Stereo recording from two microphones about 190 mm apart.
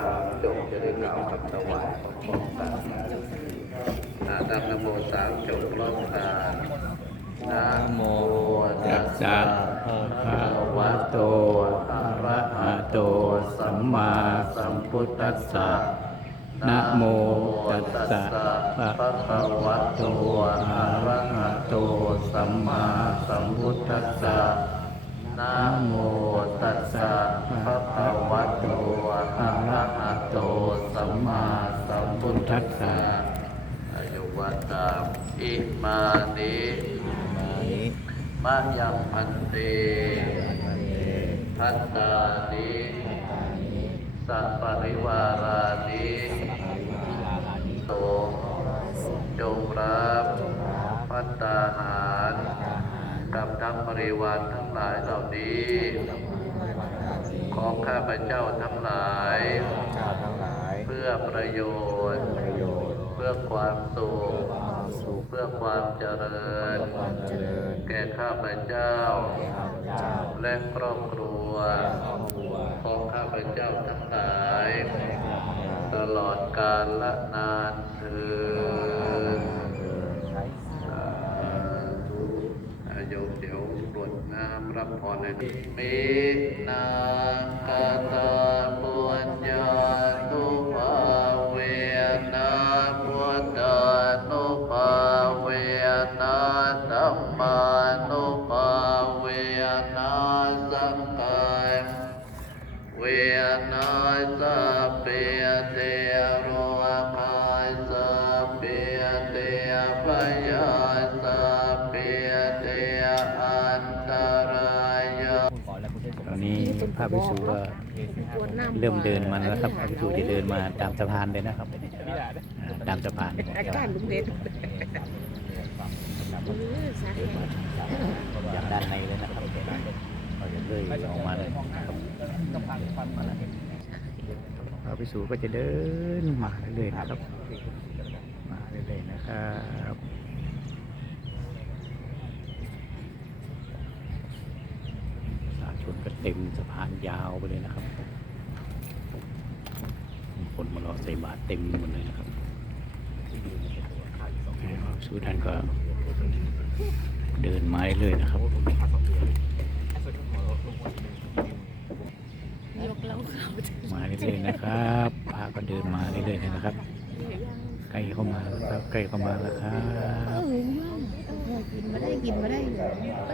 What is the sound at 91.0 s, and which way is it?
Mantra, 55° left (ahead or behind).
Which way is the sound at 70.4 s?
5° left (ahead or behind).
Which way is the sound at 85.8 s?
60° left (ahead or behind).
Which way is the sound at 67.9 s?
5° left (ahead or behind).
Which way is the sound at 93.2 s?
35° left (ahead or behind).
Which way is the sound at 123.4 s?
45° right (ahead or behind).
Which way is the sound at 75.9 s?
20° left (ahead or behind).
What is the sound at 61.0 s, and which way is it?
Mantra, 5° left (ahead or behind).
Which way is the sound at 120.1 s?
10° right (ahead or behind).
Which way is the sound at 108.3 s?
50° left (ahead or behind).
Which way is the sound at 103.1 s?
55° left (ahead or behind).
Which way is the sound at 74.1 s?
65° left (ahead or behind).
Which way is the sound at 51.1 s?
10° left (ahead or behind).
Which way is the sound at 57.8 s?
5° left (ahead or behind).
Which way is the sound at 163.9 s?
5° right (ahead or behind).